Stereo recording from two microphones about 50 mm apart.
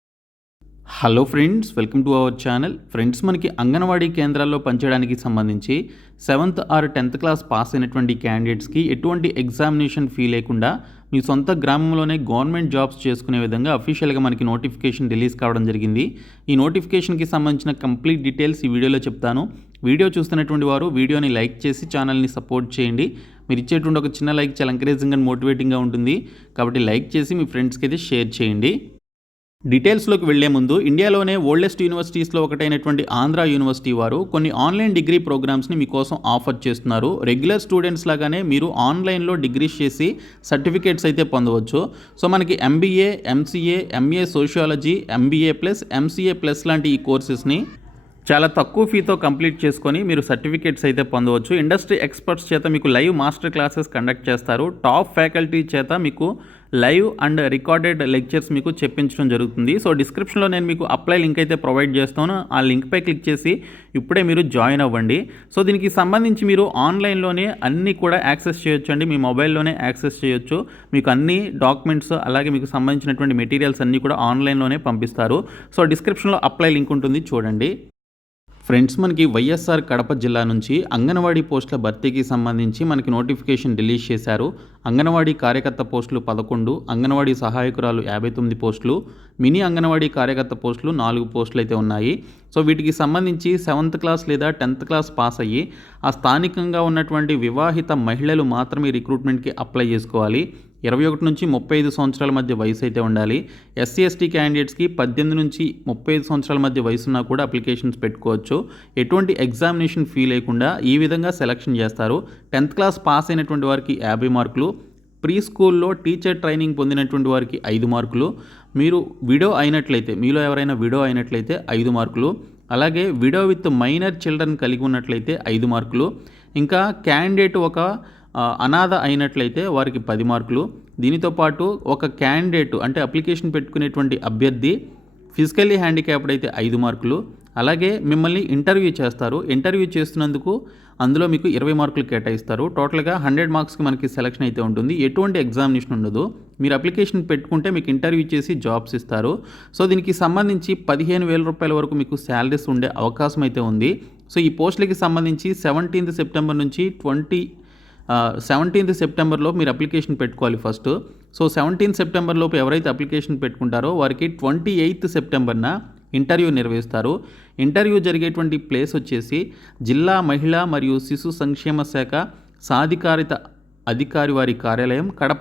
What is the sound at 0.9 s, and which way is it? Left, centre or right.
A man's voice, centre.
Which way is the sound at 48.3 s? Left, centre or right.
Right.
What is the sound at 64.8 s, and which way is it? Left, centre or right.
Speech, centre.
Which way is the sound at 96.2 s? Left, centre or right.
Centre.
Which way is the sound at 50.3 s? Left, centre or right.
Centre.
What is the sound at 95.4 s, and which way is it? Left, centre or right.
Speech, centre.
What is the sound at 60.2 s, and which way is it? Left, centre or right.
Speech, centre.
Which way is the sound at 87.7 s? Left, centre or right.
Centre.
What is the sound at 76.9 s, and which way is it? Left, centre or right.
Speech, centre.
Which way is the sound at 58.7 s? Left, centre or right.
Right.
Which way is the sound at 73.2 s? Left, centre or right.
Right.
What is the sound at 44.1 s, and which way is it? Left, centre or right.
Speech, centre.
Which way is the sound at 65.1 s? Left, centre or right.
Right.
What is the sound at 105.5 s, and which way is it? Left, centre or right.
Speech, centre.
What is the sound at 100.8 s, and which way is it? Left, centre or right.
Speech, centre.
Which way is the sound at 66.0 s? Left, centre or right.
Right.